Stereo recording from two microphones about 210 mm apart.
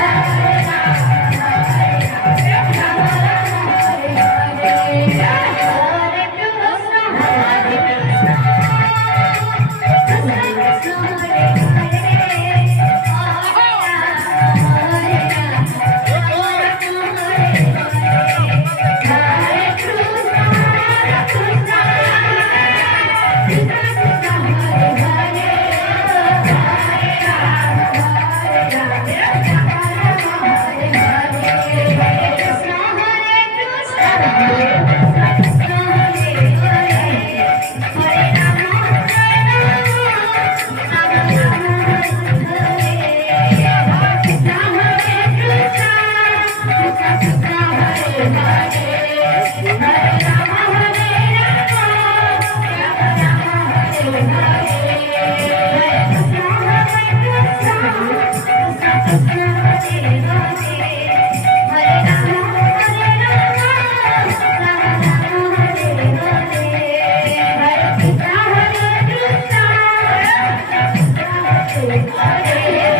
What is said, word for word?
Hare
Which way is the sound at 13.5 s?
50° right (ahead or behind).